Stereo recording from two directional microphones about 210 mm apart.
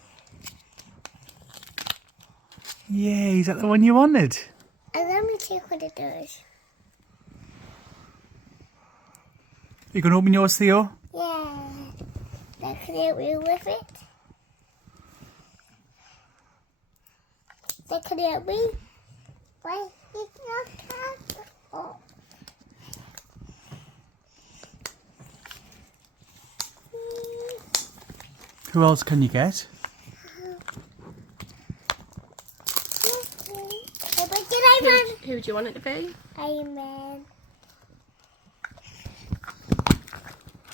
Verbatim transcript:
Yay, is that the one you wanted? And let me check what it does. You can open yours, Theo? Yeah. Now can I help with it? Now can you help me? Why is not that? Oh. Who else can you get? Who, who do you want it to be? Iron Man.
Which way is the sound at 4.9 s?
35° left (ahead or behind).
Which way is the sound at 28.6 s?
20° right (ahead or behind).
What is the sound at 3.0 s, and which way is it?
Speech, 5° right (ahead or behind).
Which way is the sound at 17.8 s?
30° left (ahead or behind).